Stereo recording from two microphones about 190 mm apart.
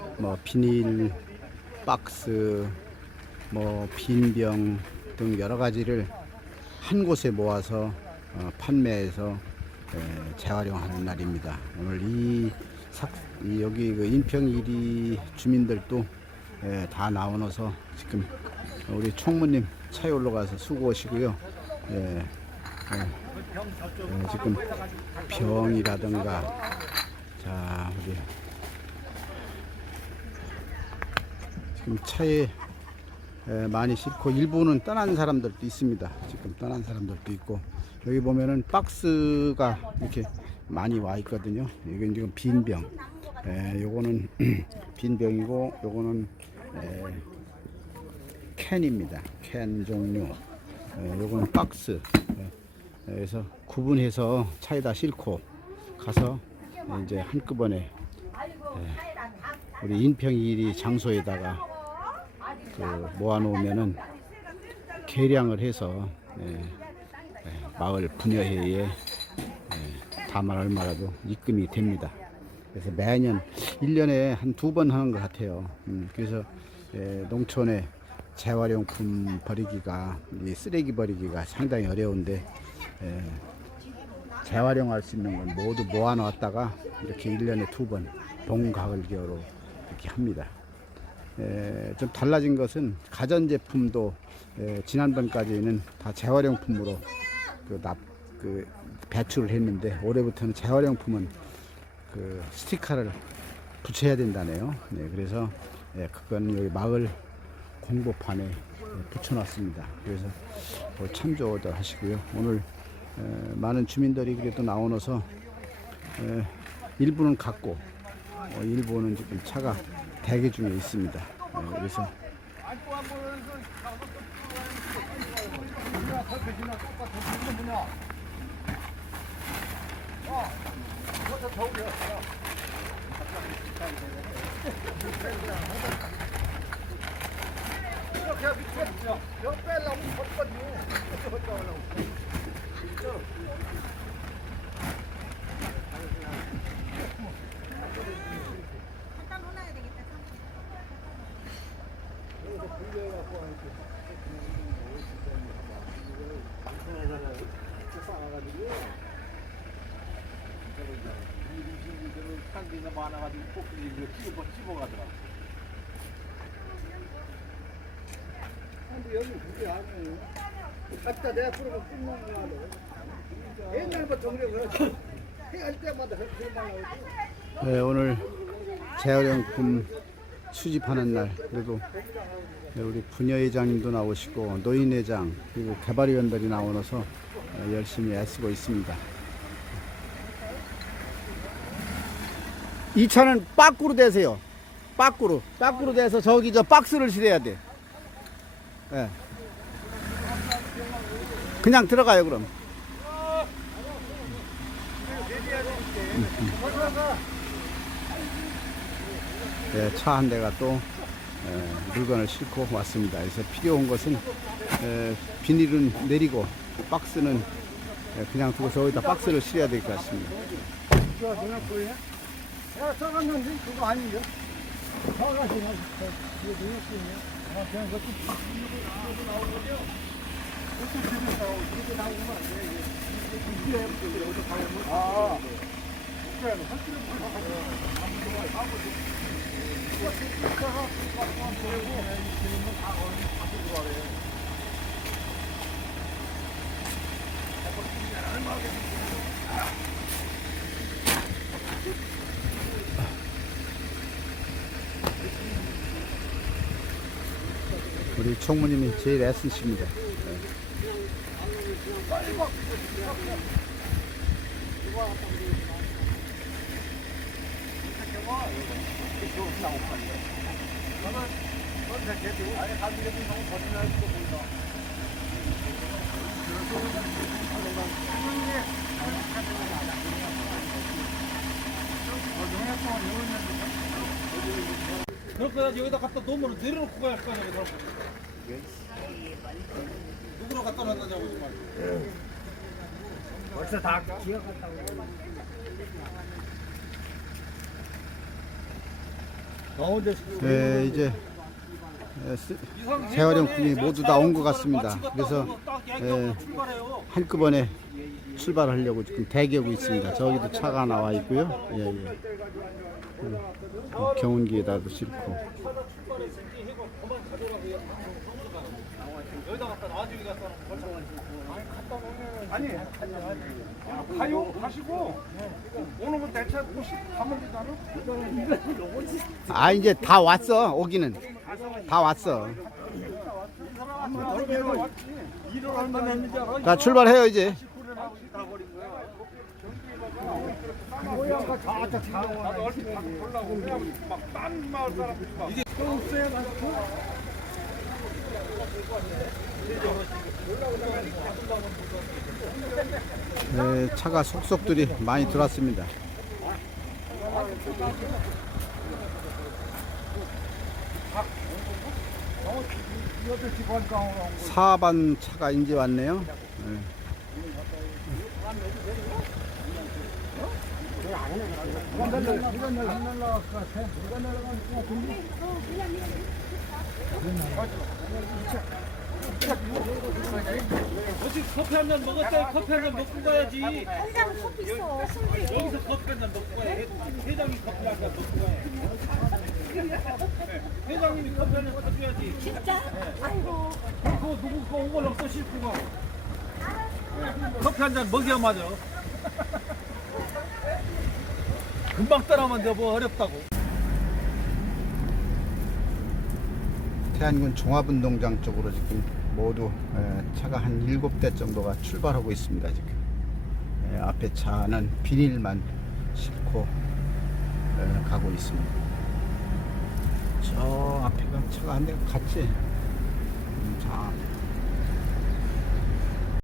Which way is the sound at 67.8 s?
5° right (ahead or behind).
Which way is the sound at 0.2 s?
Centre (ahead or behind).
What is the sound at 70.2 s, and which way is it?
Speech, centre (ahead or behind).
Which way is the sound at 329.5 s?
Centre (ahead or behind).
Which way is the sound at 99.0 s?
Centre (ahead or behind).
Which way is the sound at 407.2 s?
Centre (ahead or behind).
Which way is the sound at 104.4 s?
10° left (ahead or behind).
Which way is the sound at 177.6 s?
Centre (ahead or behind).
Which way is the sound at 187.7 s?
Centre (ahead or behind).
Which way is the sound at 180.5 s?
Centre (ahead or behind).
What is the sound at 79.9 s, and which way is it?
Speech, 5° left (ahead or behind).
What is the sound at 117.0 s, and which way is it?
Speech, centre (ahead or behind).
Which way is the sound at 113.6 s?
Centre (ahead or behind).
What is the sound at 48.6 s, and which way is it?
Speech, 5° right (ahead or behind).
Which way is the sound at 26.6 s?
5° right (ahead or behind).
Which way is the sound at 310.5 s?
5° right (ahead or behind).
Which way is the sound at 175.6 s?
60° right (ahead or behind).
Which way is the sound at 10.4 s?
Centre (ahead or behind).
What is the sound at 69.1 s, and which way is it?
Clink, 35° left (ahead or behind).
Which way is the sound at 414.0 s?
Centre (ahead or behind).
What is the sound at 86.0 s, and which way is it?
Speech, 5° right (ahead or behind).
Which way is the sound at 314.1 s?
Centre (ahead or behind).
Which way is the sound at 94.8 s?
Centre (ahead or behind).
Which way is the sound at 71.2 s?
5° right (ahead or behind).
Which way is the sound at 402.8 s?
5° right (ahead or behind).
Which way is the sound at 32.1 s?
Centre (ahead or behind).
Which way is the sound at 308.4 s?
5° left (ahead or behind).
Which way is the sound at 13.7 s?
Centre (ahead or behind).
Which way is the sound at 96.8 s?
40° left (ahead or behind).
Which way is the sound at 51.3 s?
10° right (ahead or behind).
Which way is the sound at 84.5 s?
5° left (ahead or behind).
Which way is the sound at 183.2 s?
Centre (ahead or behind).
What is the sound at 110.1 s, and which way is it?
Speech, centre (ahead or behind).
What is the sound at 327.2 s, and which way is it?
Speech, 5° right (ahead or behind).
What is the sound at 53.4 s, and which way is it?
Speech, 5° right (ahead or behind).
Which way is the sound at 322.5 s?
20° right (ahead or behind).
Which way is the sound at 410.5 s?
Centre (ahead or behind).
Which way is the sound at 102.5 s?
Centre (ahead or behind).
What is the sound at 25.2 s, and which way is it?
Speech, 5° left (ahead or behind).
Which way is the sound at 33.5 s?
Centre (ahead or behind).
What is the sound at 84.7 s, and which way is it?
Speech, 15° left (ahead or behind).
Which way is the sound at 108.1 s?
10° left (ahead or behind).